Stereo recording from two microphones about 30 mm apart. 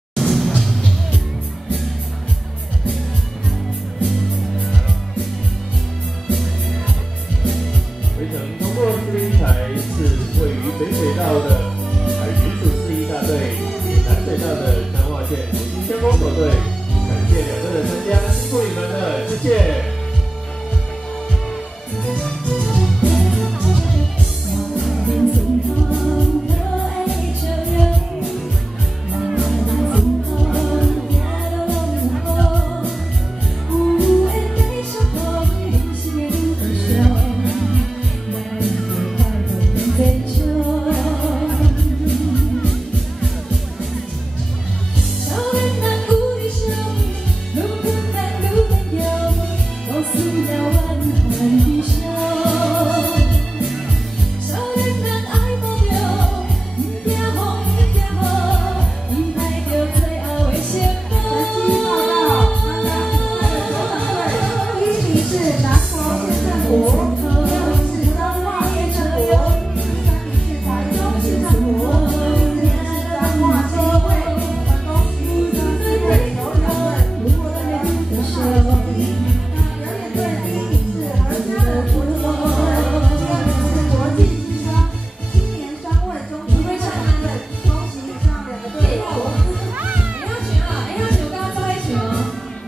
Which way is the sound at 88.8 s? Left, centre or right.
Centre.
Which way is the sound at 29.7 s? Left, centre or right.
Centre.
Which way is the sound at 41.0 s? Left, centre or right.
Centre.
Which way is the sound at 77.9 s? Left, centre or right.
Centre.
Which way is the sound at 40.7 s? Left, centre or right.
Centre.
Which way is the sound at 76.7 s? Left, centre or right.
Centre.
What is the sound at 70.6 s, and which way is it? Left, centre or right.
Music, centre.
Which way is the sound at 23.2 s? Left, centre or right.
Centre.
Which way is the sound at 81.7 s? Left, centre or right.
Centre.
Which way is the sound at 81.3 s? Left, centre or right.
Left.